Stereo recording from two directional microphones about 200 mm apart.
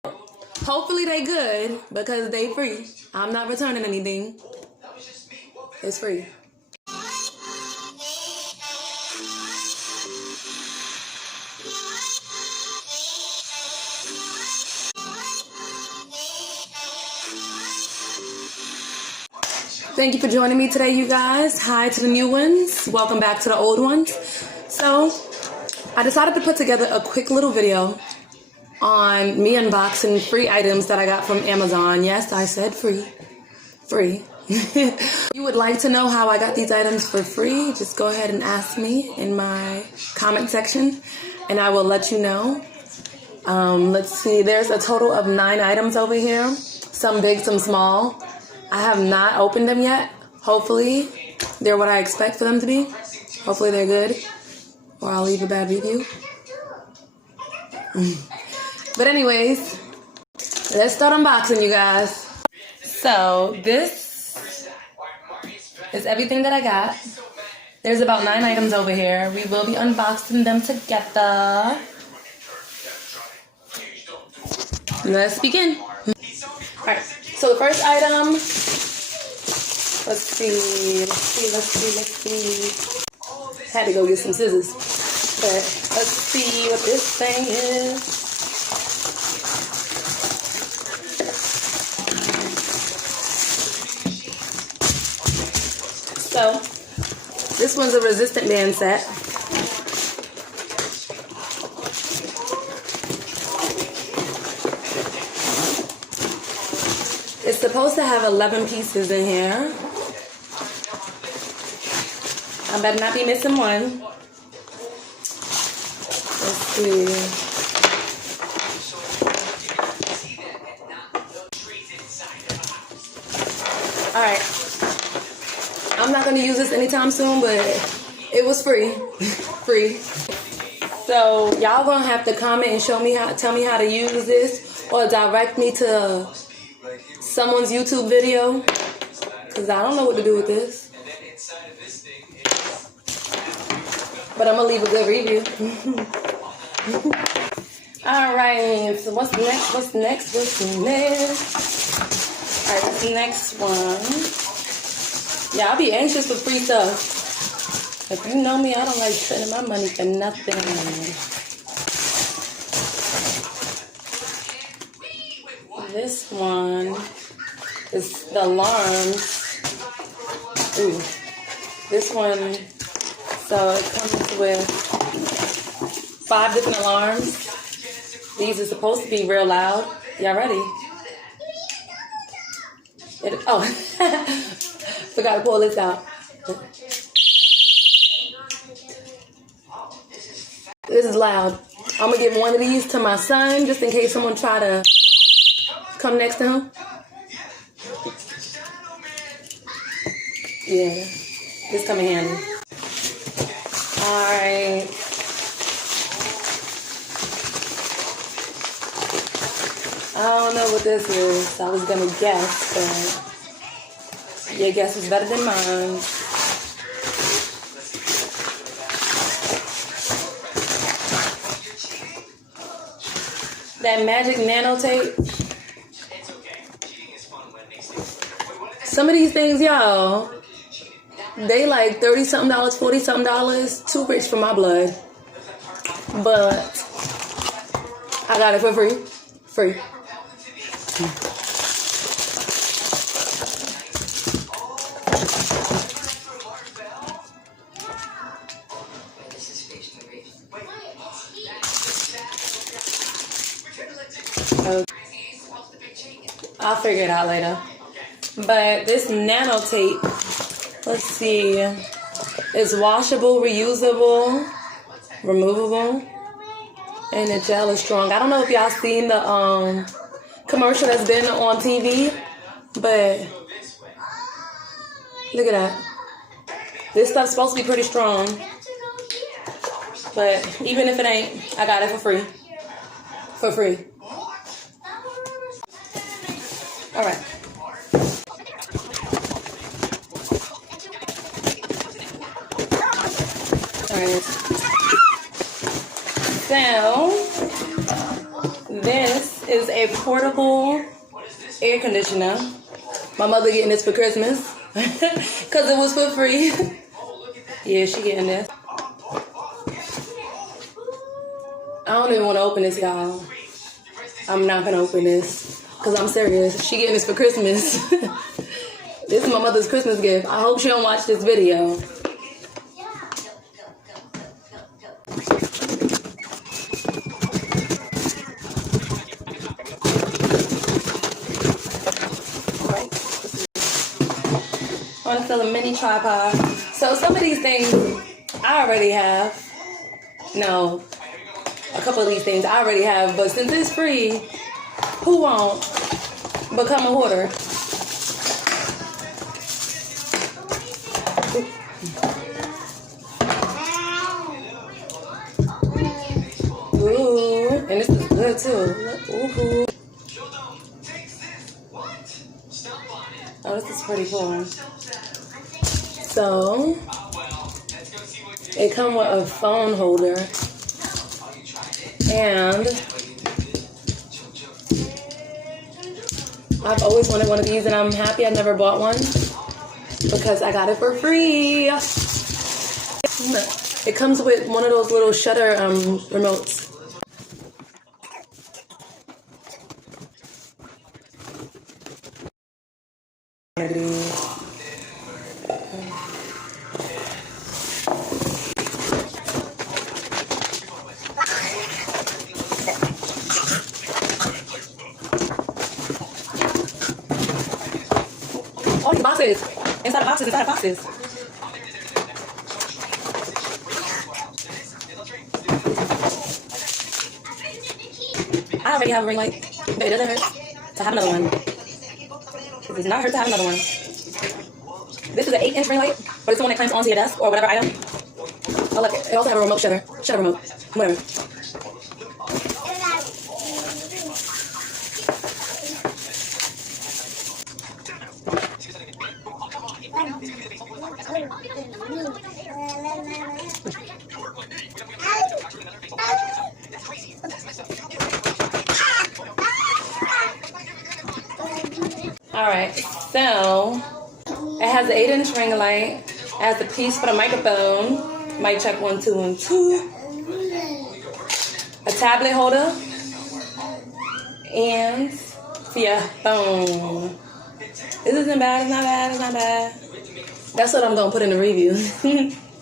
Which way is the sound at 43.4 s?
15° right (ahead or behind).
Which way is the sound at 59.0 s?
15° right (ahead or behind).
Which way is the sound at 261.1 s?
5° right (ahead or behind).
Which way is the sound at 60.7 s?
15° right (ahead or behind).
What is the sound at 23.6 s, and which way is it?
Speech, 15° right (ahead or behind).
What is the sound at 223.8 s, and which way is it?
A woman's voice, 10° right (ahead or behind).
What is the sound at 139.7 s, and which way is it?
A woman's voice, 10° right (ahead or behind).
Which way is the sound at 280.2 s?
10° right (ahead or behind).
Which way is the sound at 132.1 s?
15° right (ahead or behind).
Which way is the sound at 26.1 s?
15° right (ahead or behind).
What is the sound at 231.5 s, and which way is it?
A woman's voice, 15° right (ahead or behind).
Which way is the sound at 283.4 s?
15° right (ahead or behind).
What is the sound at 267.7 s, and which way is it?
A woman's voice, 10° right (ahead or behind).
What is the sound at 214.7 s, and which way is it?
A woman's voice, 10° right (ahead or behind).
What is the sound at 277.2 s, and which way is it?
A woman's voice, 10° right (ahead or behind).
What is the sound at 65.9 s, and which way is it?
Speech, 15° right (ahead or behind).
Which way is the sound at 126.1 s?
10° right (ahead or behind).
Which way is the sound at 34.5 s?
15° right (ahead or behind).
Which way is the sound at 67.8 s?
15° right (ahead or behind).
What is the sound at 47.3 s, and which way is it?
Speech, 15° right (ahead or behind).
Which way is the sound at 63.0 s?
Centre (ahead or behind).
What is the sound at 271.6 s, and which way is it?
A woman's voice, 10° right (ahead or behind).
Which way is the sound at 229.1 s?
10° right (ahead or behind).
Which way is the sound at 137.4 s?
10° right (ahead or behind).